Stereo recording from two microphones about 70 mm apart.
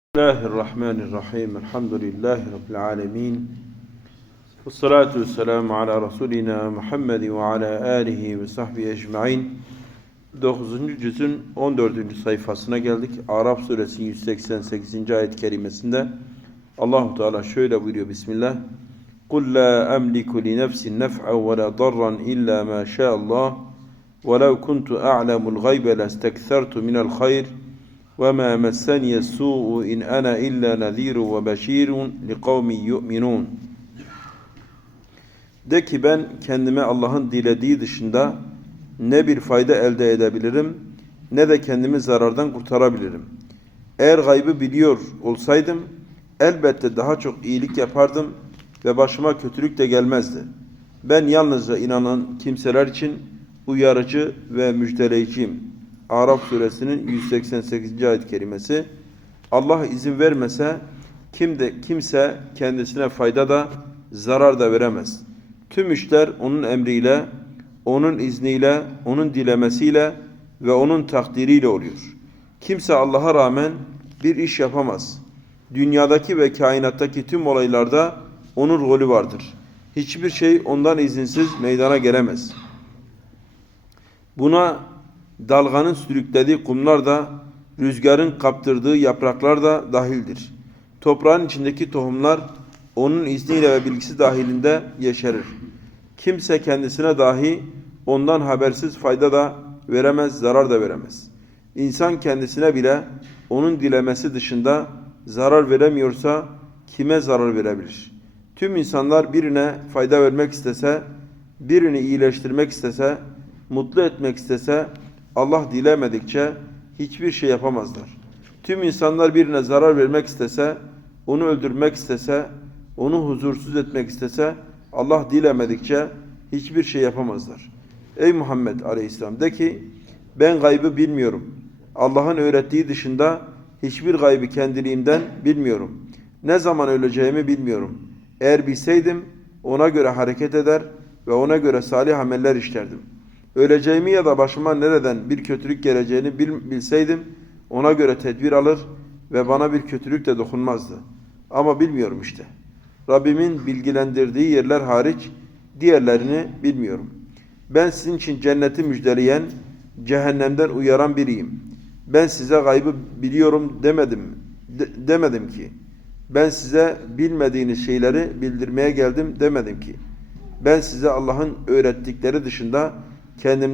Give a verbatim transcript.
Bismillahirrahmanirrahim. Elhamdülillahi Rabbil alemin. Vessalatu vesselamu ala Resulina Muhammed ve ala alihi ve sahbihi ecmain. dokuzuncu cüzün on dördüncü sayfasına geldik. Araf suresi yüz seksen sekizinci ayet kerimesinde Allah-u Teala şöyle buyuruyor. Bismillah. قُلْ لَا أَمْلِكُ لِنَفْسٍ نَفْعًا وَلَا ضَرًّا إِلَّا مَا شَاءَ اللّٰهُ وَلَوْ كُنْتُ أَعْلَمُ الْغَيْبَ لَاسْتَكْثَرْتُ مِنَ الْخَيْرِ وَمَا مَسَّنِيَ السُّوءُ إِنْ أَنَا إِلَّا نَذِيرٌ وَبَشِيرٌ لِقَوْمٍ يُؤْمِنُونَ. De ki ben kendime Allah'ın dilediği dışında ne bir fayda elde edebilirim ne de kendimi zarardan kurtarabilirim. Eğer gaybı biliyor olsaydım elbette daha çok iyilik yapardım ve başıma kötülük de gelmezdi. Ben yalnızca inanan kimseler için uyarıcı ve müjdeleyiciyim. Araf suresinin yüz seksen sekizinci ayet kerimesi. Allah izin vermese kim de, kimse kendisine fayda da zarar da veremez. Tüm işler onun emriyle, onun izniyle, onun dilemesiyle ve onun takdiriyle oluyor. Kimse Allah'a rağmen bir iş yapamaz. Dünyadaki ve kainattaki tüm olaylarda onun rolü vardır. Hiçbir şey ondan izinsiz meydana gelemez. Buna dalganın sürüklediği kumlar da, rüzgarın kaptırdığı yapraklar da dahildir. Toprağın içindeki tohumlar onun izniyle ve bilgisi dahilinde yeşerir. Kimse kendisine dahi ondan habersiz fayda da veremez, zarar da veremez. İnsan kendisine bile onun dilemesi dışında zarar veremiyorsa kime zarar verebilir? Tüm insanlar birine fayda vermek istese, birini iyileştirmek istese, mutlu etmek istese, Allah dilemedikçe hiçbir şey yapamazlar. Tüm insanlar birine zarar vermek istese, onu öldürmek istese, onu huzursuz etmek istese, Allah dilemedikçe hiçbir şey yapamazlar. Ey Muhammed Aleyhisselam, de ki ben gaybı bilmiyorum. Allah'ın öğrettiği dışında hiçbir gaybı kendiliğimden bilmiyorum. Ne zaman öleceğimi bilmiyorum. Eğer bilseydim ona göre hareket eder ve ona göre salih ameller işlerdim. Öleceğimi ya da başıma nereden bir kötülük geleceğini bilseydim ona göre tedbir alır ve bana bir kötülük de dokunmazdı. Ama bilmiyorum işte. Rabbimin bilgilendirdiği yerler hariç diğerlerini bilmiyorum. Ben sizin için cenneti müjdeleyen, cehennemden uyaran biriyim. Ben size gaybı biliyorum demedim, de, demedim ki. Ben size bilmediğiniz şeyleri bildirmeye geldim demedim ki. Ben size Allah'ın öğrettikleri dışında kendimden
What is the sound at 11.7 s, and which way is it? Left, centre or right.
Speech, centre.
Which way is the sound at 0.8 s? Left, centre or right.
Centre.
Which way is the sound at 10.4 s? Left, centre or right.
Left.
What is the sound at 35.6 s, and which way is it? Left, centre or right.
A man's voice, left.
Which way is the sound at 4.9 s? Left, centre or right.
Left.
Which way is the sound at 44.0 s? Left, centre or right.
Left.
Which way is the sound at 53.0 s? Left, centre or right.
Centre.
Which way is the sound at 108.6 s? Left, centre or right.
Left.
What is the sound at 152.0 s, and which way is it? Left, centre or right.
A man's voice, left.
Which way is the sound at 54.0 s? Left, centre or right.
Left.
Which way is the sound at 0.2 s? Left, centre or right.
Left.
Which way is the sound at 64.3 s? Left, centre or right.
Left.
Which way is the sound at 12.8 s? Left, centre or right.
Left.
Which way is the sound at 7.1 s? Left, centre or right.
Left.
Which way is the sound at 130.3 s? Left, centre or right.
Left.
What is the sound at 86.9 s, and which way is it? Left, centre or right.
A man's voice, left.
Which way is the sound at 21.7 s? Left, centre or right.
Left.